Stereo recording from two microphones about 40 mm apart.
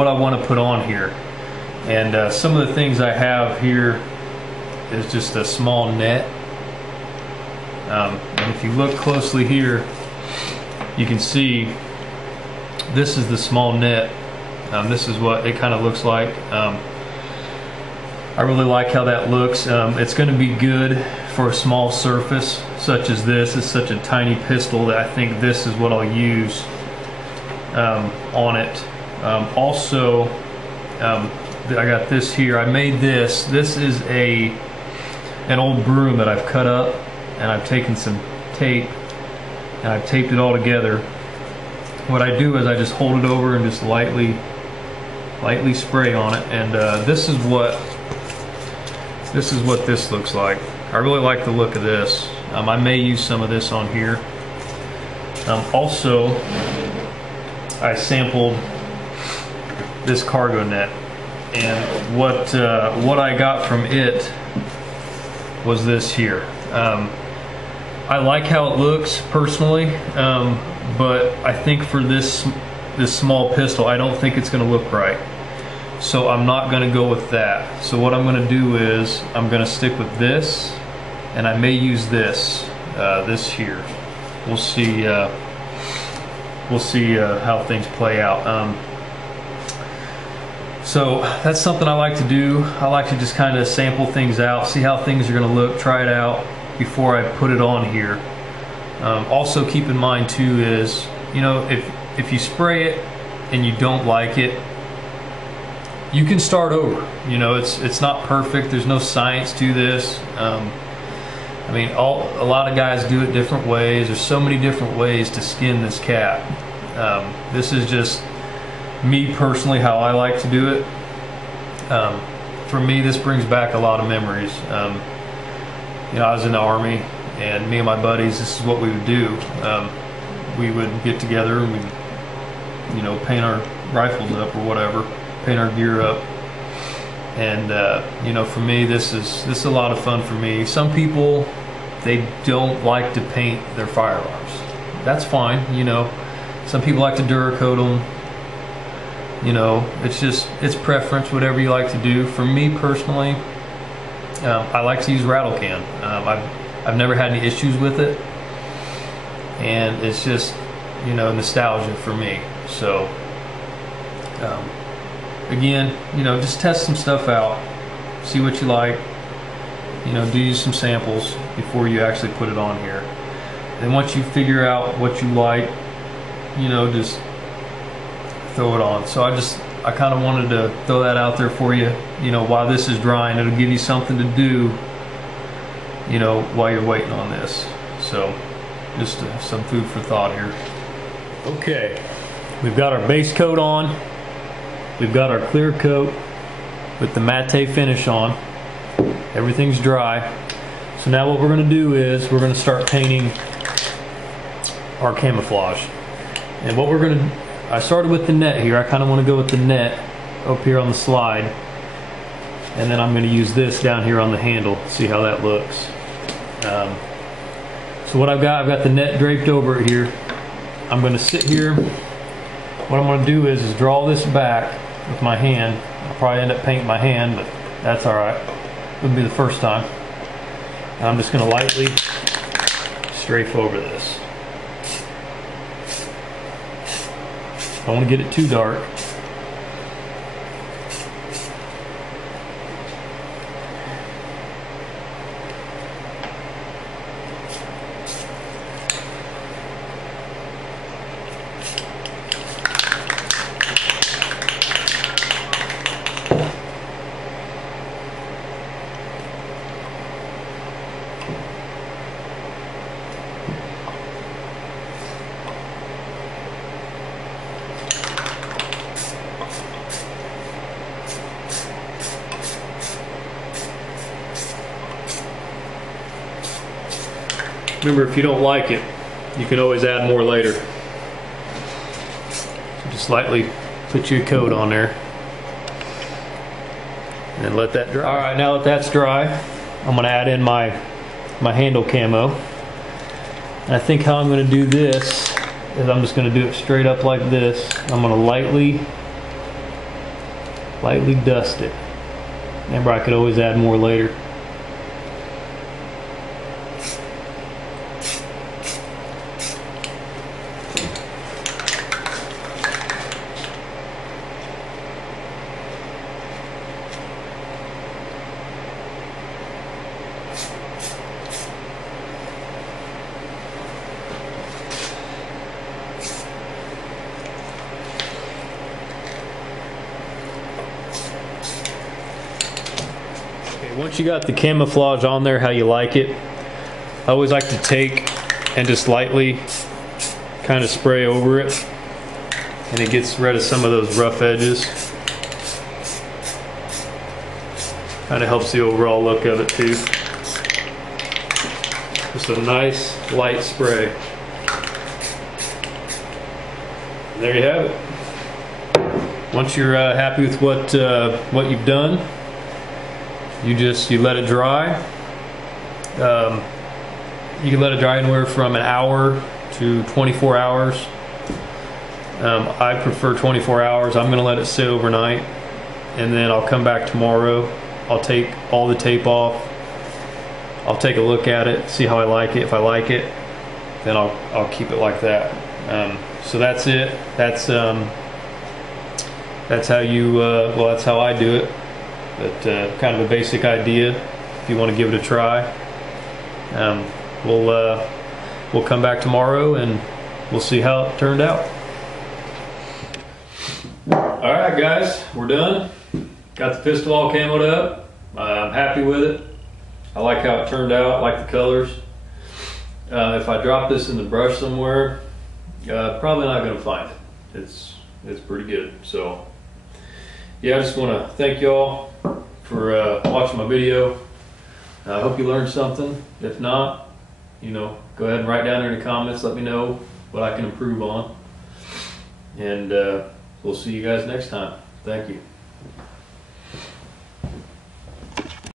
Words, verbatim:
what I want to put on here. And uh, some of the things I have here is just a small net. Um, and if you look closely here, you can see this is the small net. Um, this is what it kind of looks like. Um, I really like how that looks. Um, it's going to be good for a small surface such as this. It's such a tiny pistol that I think this is what I'll use um, on it. Um, also, um, I got this here. I made this. This is a an old broom that I've cut up, and I've taken some tape and I've taped it all together. What I do is I just hold it over and just lightly lightly spray on it, and uh, this is what this is what this looks like. I really like the look of this. Um, I may use some of this on here. Um, also, I sampled this cargo net, and what uh, what I got from it was this here. Um, I like how it looks personally, um, but I think for this this small pistol, I don't think it's going to look right. So I'm not going to go with that. So what I'm going to do is I'm going to stick with this, and I may use this, uh, this here. We'll see. Uh, we'll see uh, how things play out. Um, so that's something I like to do. I like to just kind of sample things out, see how things are going to look, try it out before I put it on here. Um, also, keep in mind too is, you know, if if you spray it and you don't like it, you can start over. You know, it's it's not perfect. There's no science to this. Um, I mean, all, a lot of guys do it different ways. There's so many different ways to skin this cat. Um, this is just me personally how I like to do it. Um, for me, this brings back a lot of memories. Um, you know, I was in the Army, and me and my buddies, this is what we would do. Um, we would get together and we'd, you know, paint our rifles up or whatever, paint our gear up. And uh, you know, for me, this is this is a lot of fun for me. Some people, they don't like to paint their firearms. That's fine, you know. Some people like to Duracoat them. You know, it's just it's preference, whatever you like to do. For me personally, um, I like to use rattle can. Um, I've I've never had any issues with it, and it's just, you know, nostalgia for me. So. Um, Again, you know, just test some stuff out, see what you like, you know, do use some samples before you actually put it on here. And once you figure out what you like, you know, just throw it on. So I just, I kind of wanted to throw that out there for you, you know, while this is drying. It'll give you something to do, you know, while you're waiting on this. So just uh, some food for thought here. Okay, we've got our base coat on. We've got our clear coat with the matte finish on. Everything's dry. So now what we're going to do is we're going to start painting our camouflage. And what we're going to, I started with the net here. I kind of want to go with the net up here on the slide. And then I'm going to use this down here on the handle. See how that looks. Um, so what I've got, I've got the net draped over it here. I'm going to sit here. What I'm going to do is, is draw this back with my hand. I'll probably end up painting my hand, but that's alright. Wouldn't be the first time. I'm just going to lightly strafe over this. I don't want to get it too dark. Remember, if you don't like it, you can always add more later. So just lightly put your coat on there and let that dry. All right, now that that's dry, I'm going to add in my my handle camo. And I think how I'm going to do this is I'm just going to do it straight up like this. I'm going to lightly, lightly dust it. Remember, I could always add more later. Once you got the camouflage on there how you like it, I always like to take and just lightly kind of spray over it, and it gets rid of some of those rough edges. Kind of helps the overall look of it too. Just a nice light spray. And there you have it. Once you're uh, happy with what uh, what you've done, You just, you let it dry. Um, you can let it dry anywhere from an hour to twenty-four hours. Um, I prefer twenty-four hours. I'm gonna let it sit overnight, and then I'll come back tomorrow. I'll take all the tape off. I'll take a look at it, see how I like it. If I like it, then I'll, I'll keep it like that. Um, so that's it. That's, um, that's how you, uh, well, that's how I do it. But uh, kind of a basic idea if you want to give it a try. Um, we'll uh, we'll come back tomorrow and we'll see how it turned out. All right, guys, we're done. Got the pistol all camoed up. Uh, I'm happy with it. I like how it turned out. I like the colors. Uh, if I drop this in the brush somewhere, uh, probably not going to find it. It's it's pretty good. So yeah, I just want to thank y'all for uh, watching my video. I hope you learned something. If not, you know, go ahead and write down there in the comments. Let me know what I can improve on. And uh, we'll see you guys next time. Thank you.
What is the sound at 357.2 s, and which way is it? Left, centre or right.
A man's voice, right.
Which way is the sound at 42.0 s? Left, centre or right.
Centre.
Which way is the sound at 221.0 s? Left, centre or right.
Right.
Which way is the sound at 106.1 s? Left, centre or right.
Centre.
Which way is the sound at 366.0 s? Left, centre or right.
Centre.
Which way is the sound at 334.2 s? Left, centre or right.
Centre.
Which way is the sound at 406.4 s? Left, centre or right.
Right.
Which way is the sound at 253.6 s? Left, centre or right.
Right.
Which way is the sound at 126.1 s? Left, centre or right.
Centre.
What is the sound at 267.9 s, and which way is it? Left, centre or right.
Cutlery, right.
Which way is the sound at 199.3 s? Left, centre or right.
Right.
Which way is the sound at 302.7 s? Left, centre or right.
Centre.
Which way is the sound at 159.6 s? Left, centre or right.
Centre.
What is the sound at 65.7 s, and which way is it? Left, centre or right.
Speech, centre.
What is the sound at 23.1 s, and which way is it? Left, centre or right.
Speech, centre.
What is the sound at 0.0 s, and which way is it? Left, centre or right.
A man's voice, centre.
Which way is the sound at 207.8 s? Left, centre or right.
Right.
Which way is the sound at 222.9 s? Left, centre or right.
Right.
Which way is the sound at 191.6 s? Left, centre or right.
Right.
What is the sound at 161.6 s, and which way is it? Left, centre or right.
Speech, centre.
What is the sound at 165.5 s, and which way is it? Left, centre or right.
Speech, centre.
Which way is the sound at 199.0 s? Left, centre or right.
Centre.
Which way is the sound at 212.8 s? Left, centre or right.
Right.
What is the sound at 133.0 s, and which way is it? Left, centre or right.
Speech, centre.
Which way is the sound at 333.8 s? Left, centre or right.
Centre.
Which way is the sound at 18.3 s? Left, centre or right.
Centre.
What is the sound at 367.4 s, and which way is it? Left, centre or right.
Speech, centre.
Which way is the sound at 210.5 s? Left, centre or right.
Centre.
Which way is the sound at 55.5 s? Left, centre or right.
Centre.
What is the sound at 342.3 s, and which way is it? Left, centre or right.
Dishes, centre.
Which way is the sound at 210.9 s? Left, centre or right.
Right.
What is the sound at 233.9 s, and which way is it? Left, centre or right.
Speech, right.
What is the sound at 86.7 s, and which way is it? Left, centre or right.
A man's voice, centre.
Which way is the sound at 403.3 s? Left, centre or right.
Right.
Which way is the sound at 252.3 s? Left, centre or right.
Right.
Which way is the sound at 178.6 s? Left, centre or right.
Centre.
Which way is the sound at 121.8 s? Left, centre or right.
Centre.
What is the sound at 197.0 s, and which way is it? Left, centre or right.
Speech, right.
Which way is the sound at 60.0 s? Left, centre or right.
Centre.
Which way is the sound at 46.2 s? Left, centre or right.
Centre.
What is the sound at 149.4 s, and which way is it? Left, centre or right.
Speech, centre.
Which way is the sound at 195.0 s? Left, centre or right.
Right.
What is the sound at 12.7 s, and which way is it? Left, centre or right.
A man's voice, centre.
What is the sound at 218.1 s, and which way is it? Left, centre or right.
Speech, right.